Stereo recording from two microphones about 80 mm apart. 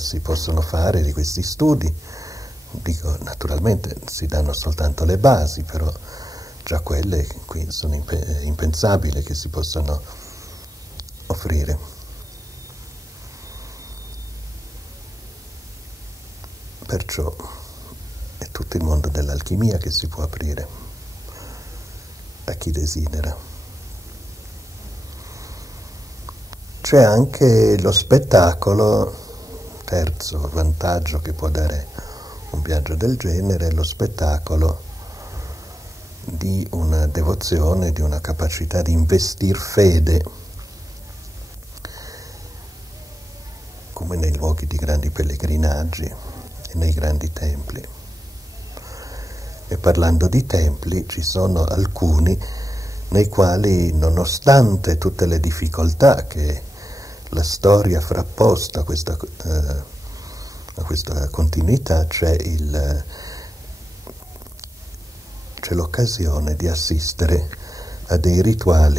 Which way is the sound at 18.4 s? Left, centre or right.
Right.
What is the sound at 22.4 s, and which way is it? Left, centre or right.
Speech, right.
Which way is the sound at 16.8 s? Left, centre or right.
Right.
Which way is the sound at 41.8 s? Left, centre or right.
Right.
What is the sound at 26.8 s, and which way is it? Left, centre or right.
Speech, right.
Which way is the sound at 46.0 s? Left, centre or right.
Right.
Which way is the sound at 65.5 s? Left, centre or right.
Right.